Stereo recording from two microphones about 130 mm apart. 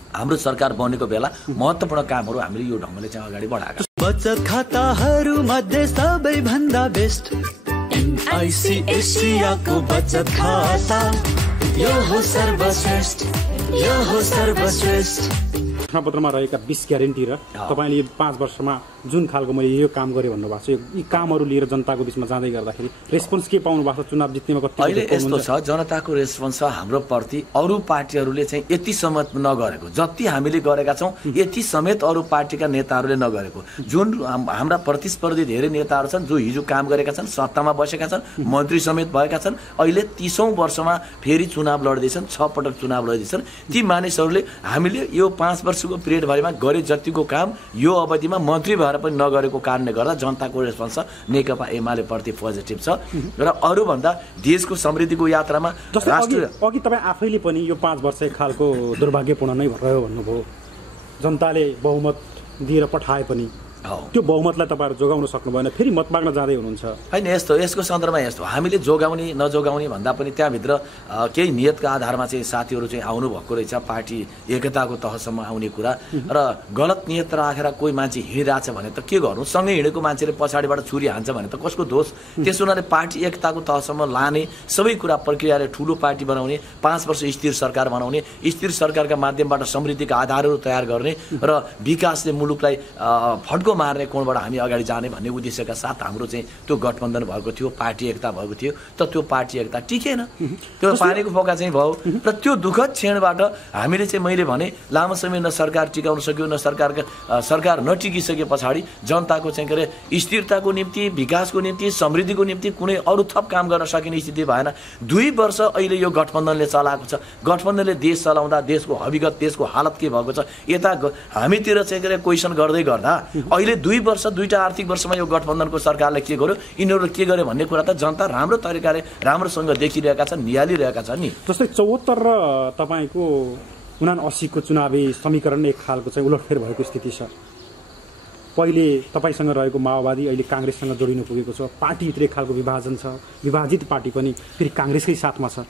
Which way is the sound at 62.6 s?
50° right (ahead or behind).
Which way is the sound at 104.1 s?
5° left (ahead or behind).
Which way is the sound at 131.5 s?
45° right (ahead or behind).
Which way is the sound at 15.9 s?
50° right (ahead or behind).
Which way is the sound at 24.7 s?
Centre (ahead or behind).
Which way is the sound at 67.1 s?
Centre (ahead or behind).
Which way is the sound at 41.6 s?
5° left (ahead or behind).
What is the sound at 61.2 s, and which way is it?
A man's voice, 45° right (ahead or behind).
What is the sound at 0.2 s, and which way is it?
Speech, centre (ahead or behind).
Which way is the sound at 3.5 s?
Centre (ahead or behind).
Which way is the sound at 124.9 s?
Centre (ahead or behind).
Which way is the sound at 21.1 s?
50° right (ahead or behind).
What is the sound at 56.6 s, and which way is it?
A man's voice, 45° right (ahead or behind).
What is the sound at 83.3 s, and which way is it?
Speech, centre (ahead or behind).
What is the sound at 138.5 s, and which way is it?
Speech, 50° right (ahead or behind).